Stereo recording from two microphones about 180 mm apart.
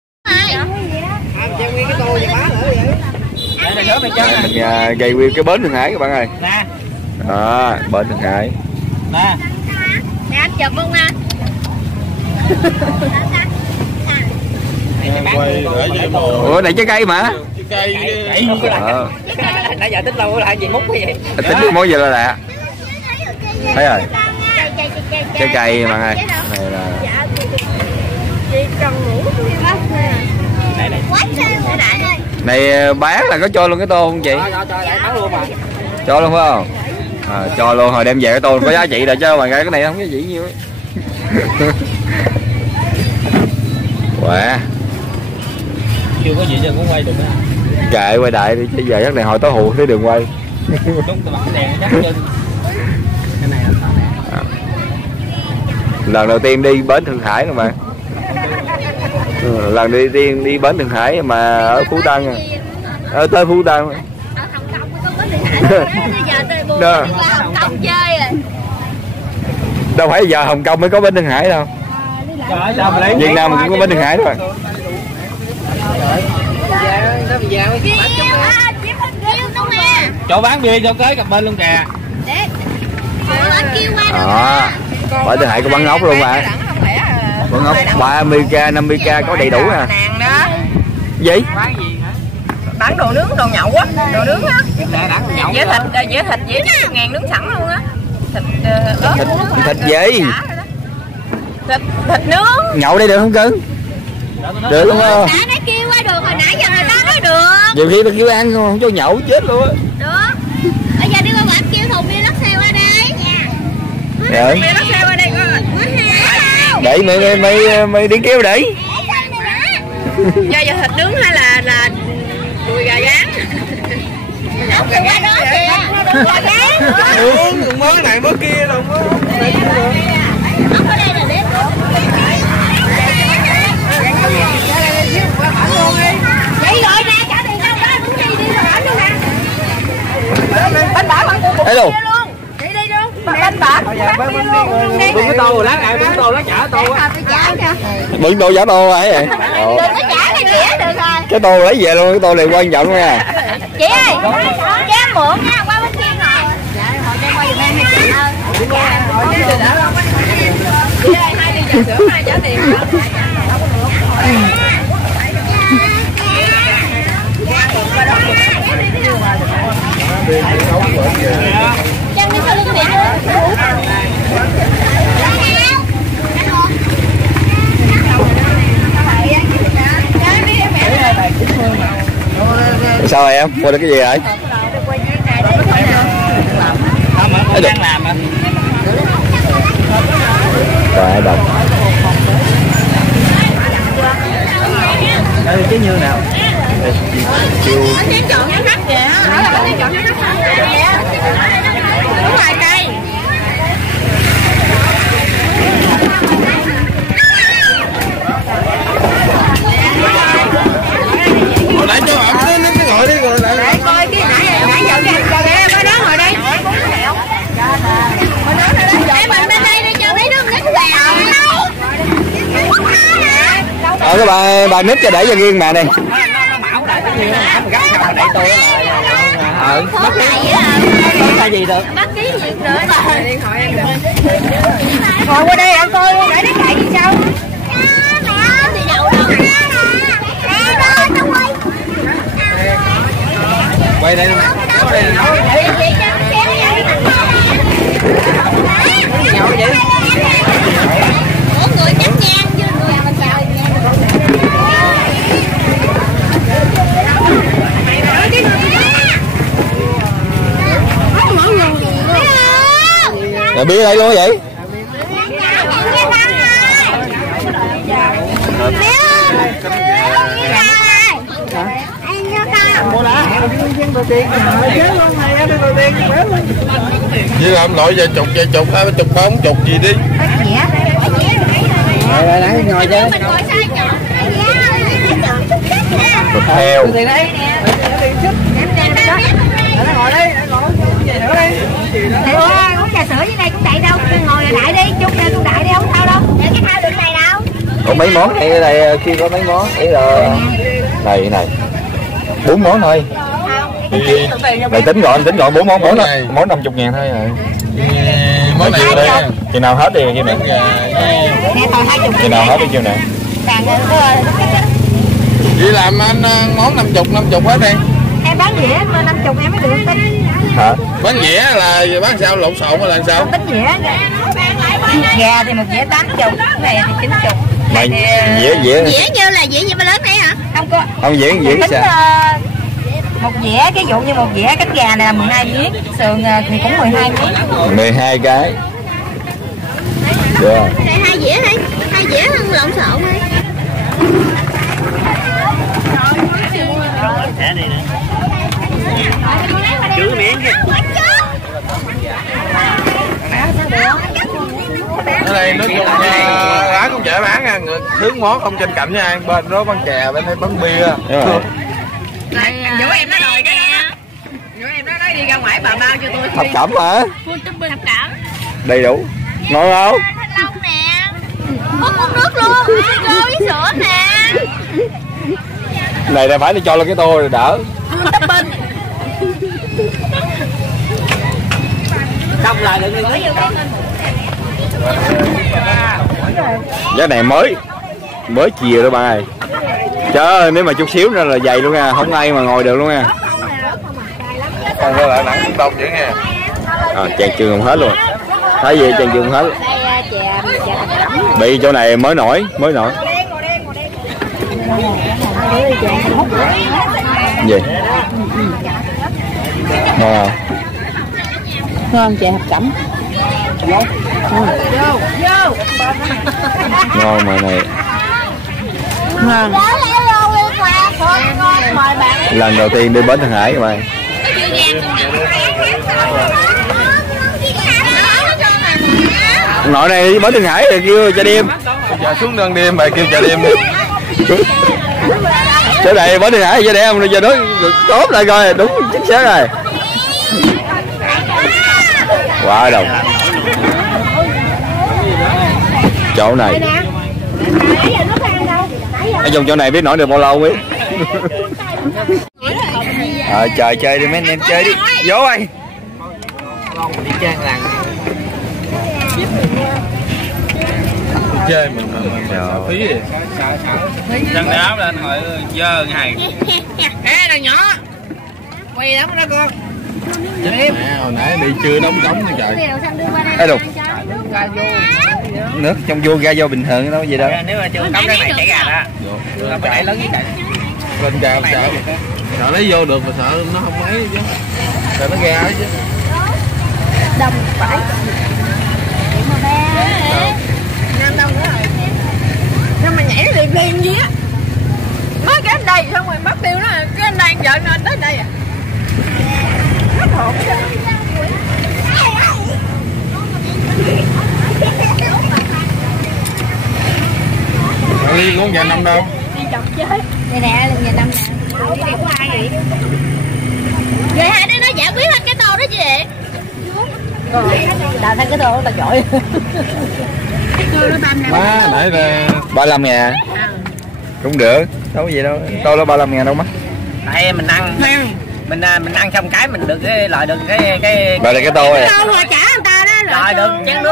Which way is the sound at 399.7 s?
25° right (ahead or behind).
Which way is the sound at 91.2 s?
10° left (ahead or behind).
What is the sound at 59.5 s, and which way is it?
A man's voice, 10° left (ahead or behind).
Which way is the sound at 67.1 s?
25° right (ahead or behind).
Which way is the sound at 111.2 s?
40° left (ahead or behind).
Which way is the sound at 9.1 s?
40° right (ahead or behind).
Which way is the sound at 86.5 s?
15° right (ahead or behind).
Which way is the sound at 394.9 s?
5° right (ahead or behind).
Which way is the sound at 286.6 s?
5° left (ahead or behind).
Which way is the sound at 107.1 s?
35° left (ahead or behind).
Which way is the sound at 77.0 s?
50° left (ahead or behind).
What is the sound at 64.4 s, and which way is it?
Hubbub, 50° right (ahead or behind).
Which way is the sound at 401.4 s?
5° right (ahead or behind).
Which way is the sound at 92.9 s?
10° left (ahead or behind).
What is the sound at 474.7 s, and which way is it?
Speech, 75° left (ahead or behind).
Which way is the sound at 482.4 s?
50° right (ahead or behind).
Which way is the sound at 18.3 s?
25° right (ahead or behind).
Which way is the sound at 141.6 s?
25° left (ahead or behind).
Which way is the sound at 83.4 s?
55° right (ahead or behind).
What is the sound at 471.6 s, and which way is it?
Speech, 35° right (ahead or behind).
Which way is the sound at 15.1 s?
35° left (ahead or behind).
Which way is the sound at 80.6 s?
35° right (ahead or behind).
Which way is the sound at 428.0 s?
55° right (ahead or behind).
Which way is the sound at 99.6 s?
15° left (ahead or behind).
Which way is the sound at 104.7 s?
30° left (ahead or behind).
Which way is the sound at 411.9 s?
25° right (ahead or behind).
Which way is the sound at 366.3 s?
15° left (ahead or behind).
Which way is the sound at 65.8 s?
45° right (ahead or behind).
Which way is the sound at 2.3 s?
40° left (ahead or behind).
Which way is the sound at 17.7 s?
35° left (ahead or behind).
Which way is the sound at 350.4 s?
45° right (ahead or behind).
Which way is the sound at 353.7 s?
50° right (ahead or behind).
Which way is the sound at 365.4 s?
55° right (ahead or behind).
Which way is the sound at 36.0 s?
5° right (ahead or behind).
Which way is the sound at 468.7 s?
40° right (ahead or behind).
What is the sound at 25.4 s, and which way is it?
Speech, centre (ahead or behind).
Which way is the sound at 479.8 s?
20° right (ahead or behind).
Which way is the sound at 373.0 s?
15° left (ahead or behind).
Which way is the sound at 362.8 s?
60° right (ahead or behind).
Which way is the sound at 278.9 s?
45° left (ahead or behind).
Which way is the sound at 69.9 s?
10° left (ahead or behind).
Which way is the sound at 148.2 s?
30° left (ahead or behind).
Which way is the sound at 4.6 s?
5° left (ahead or behind).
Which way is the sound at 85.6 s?
Centre (ahead or behind).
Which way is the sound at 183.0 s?
15° left (ahead or behind).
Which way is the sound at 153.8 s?
5° left (ahead or behind).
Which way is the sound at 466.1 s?
70° left (ahead or behind).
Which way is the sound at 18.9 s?
10° right (ahead or behind).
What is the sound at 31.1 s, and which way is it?
Speech, 65° left (ahead or behind).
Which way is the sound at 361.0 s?
5° left (ahead or behind).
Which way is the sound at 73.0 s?
10° left (ahead or behind).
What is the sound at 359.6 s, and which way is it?
Speech, 20° left (ahead or behind).